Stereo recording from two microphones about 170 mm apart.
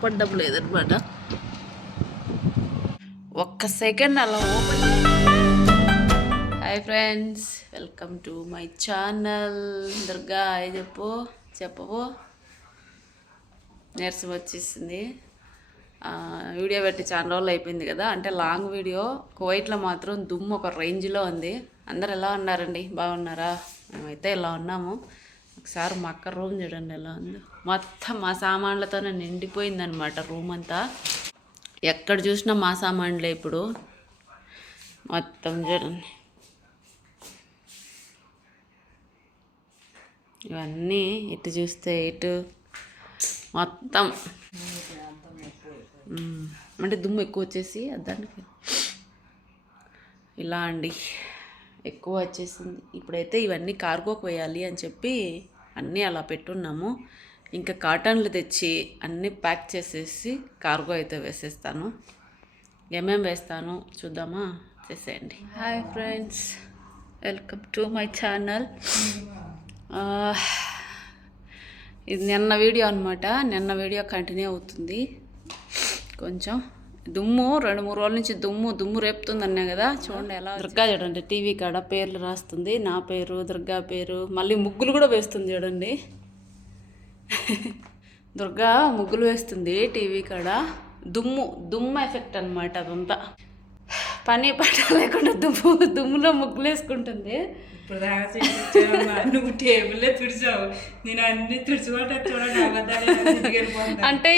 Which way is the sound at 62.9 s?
5° right (ahead or behind).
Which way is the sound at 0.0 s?
20° left (ahead or behind).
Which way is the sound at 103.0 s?
5° left (ahead or behind).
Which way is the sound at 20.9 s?
5° right (ahead or behind).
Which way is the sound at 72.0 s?
10° right (ahead or behind).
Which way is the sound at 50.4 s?
5° right (ahead or behind).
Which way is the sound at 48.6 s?
5° right (ahead or behind).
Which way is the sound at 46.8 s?
15° right (ahead or behind).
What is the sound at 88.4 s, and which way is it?
A woman's voice, 10° left (ahead or behind).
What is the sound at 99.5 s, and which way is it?
A woman's voice, 35° right (ahead or behind).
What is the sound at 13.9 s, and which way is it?
Speech, 5° right (ahead or behind).